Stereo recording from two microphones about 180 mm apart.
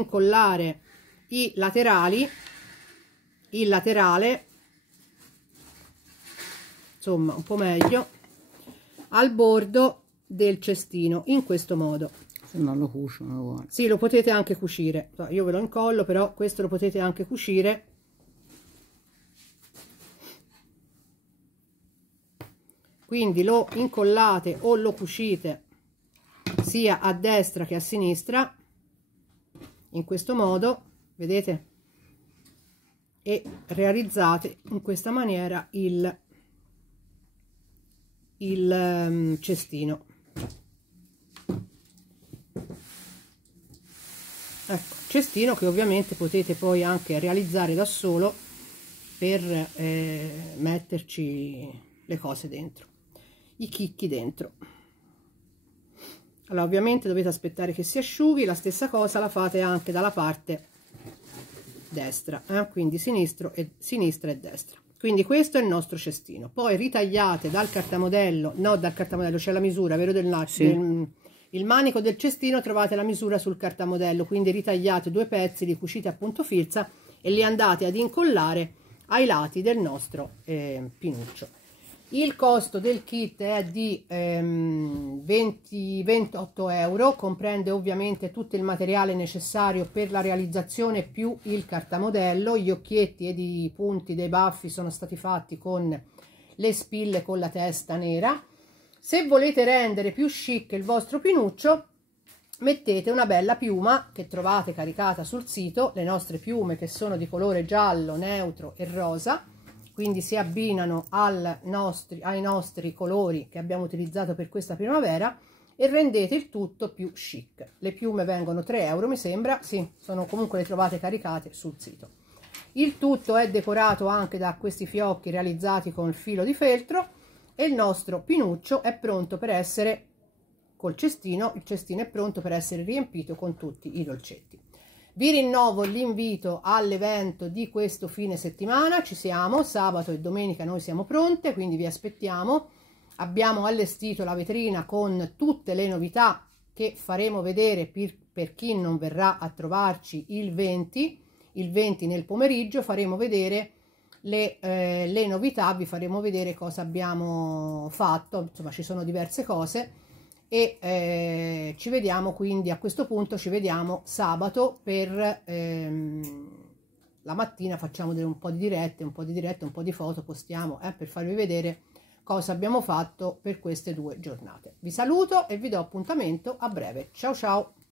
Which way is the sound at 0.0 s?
40° left (ahead or behind).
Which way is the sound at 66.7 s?
45° left (ahead or behind).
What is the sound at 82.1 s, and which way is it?
Speech, 30° left (ahead or behind).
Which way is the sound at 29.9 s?
40° left (ahead or behind).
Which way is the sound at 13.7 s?
30° left (ahead or behind).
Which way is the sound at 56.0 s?
35° left (ahead or behind).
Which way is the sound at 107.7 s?
30° left (ahead or behind).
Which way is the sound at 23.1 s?
40° left (ahead or behind).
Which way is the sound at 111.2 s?
15° left (ahead or behind).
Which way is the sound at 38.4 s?
40° left (ahead or behind).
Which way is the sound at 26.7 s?
40° left (ahead or behind).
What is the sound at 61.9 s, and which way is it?
Speech, 40° left (ahead or behind).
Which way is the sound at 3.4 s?
40° left (ahead or behind).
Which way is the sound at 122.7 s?
20° left (ahead or behind).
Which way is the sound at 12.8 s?
25° right (ahead or behind).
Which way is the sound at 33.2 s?
40° left (ahead or behind).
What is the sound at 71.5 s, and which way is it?
Speech, 40° left (ahead or behind).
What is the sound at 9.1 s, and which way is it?
Speech, 30° left (ahead or behind).